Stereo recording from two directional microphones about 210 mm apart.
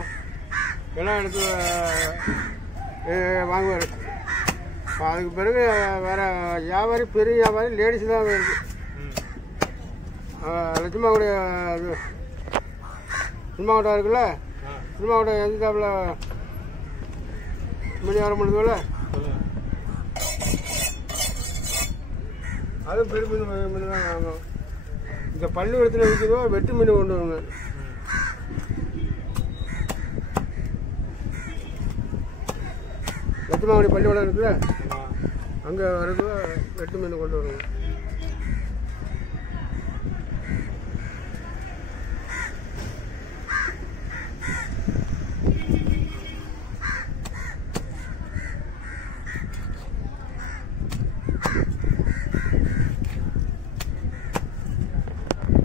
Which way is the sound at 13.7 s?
5° right (ahead or behind).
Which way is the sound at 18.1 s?
Centre (ahead or behind).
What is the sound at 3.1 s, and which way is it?
Speech, 10° left (ahead or behind).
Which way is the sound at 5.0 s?
10° left (ahead or behind).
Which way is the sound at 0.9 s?
Centre (ahead or behind).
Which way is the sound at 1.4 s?
25° right (ahead or behind).